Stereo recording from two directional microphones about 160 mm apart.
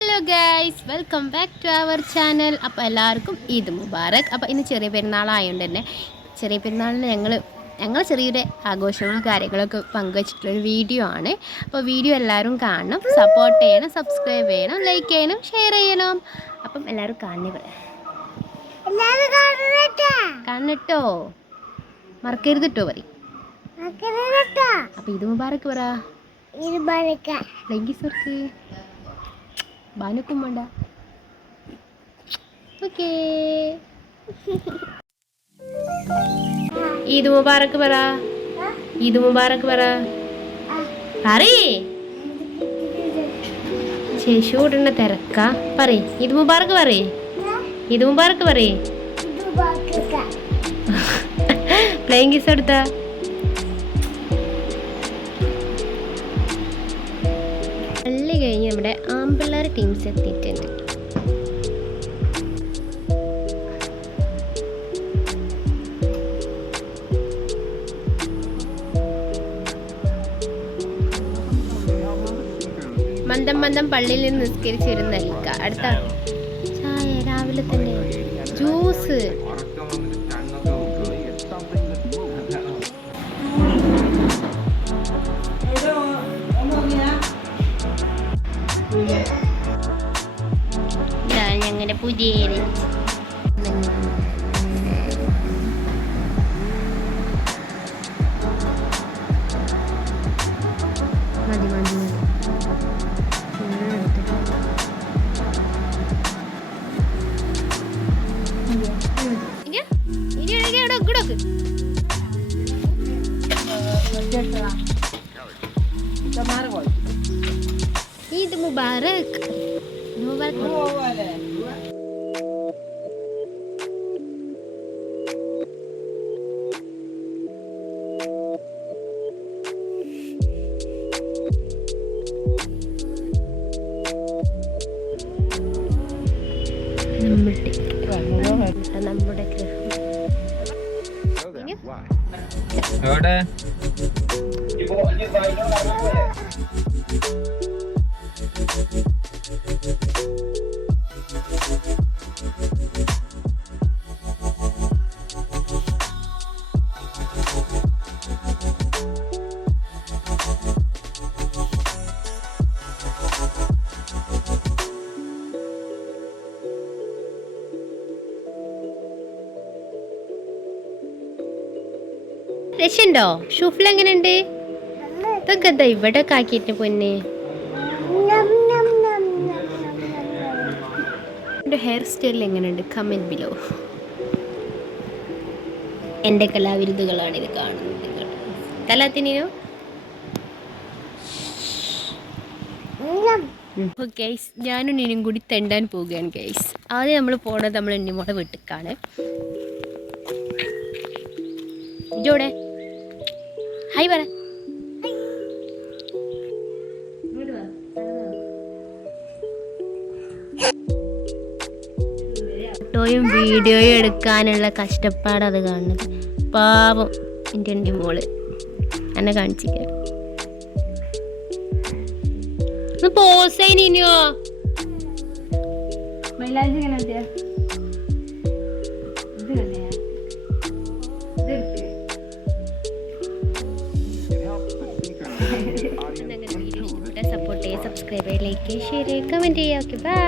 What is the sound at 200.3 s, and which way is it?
Music, 10° left (ahead or behind).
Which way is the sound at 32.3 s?
30° left (ahead or behind).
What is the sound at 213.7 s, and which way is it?
Speech, 15° left (ahead or behind).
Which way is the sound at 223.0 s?
35° left (ahead or behind).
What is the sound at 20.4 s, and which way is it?
A woman's voice, 25° left (ahead or behind).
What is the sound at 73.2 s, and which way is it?
Speech, 15° left (ahead or behind).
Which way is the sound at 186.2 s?
10° right (ahead or behind).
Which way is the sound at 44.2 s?
15° left (ahead or behind).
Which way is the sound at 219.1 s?
15° left (ahead or behind).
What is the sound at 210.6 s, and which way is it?
Music, centre (ahead or behind).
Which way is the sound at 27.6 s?
20° left (ahead or behind).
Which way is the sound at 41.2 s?
10° left (ahead or behind).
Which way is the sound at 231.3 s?
Centre (ahead or behind).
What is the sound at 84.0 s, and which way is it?
Music, centre (ahead or behind).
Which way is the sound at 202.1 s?
10° left (ahead or behind).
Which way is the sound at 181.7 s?
15° left (ahead or behind).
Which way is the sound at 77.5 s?
20° left (ahead or behind).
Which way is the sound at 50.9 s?
10° left (ahead or behind).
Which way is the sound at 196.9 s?
5° left (ahead or behind).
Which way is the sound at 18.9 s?
15° left (ahead or behind).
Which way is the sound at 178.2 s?
15° right (ahead or behind).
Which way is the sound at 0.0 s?
25° left (ahead or behind).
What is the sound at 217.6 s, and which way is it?
Speech, 20° left (ahead or behind).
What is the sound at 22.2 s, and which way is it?
A child's voice, 20° left (ahead or behind).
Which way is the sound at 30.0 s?
25° left (ahead or behind).